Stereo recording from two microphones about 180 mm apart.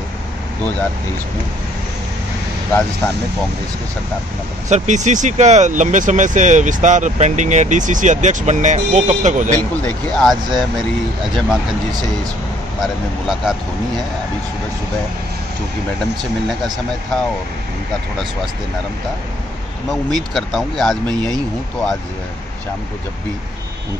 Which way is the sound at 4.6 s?
40° right (ahead or behind).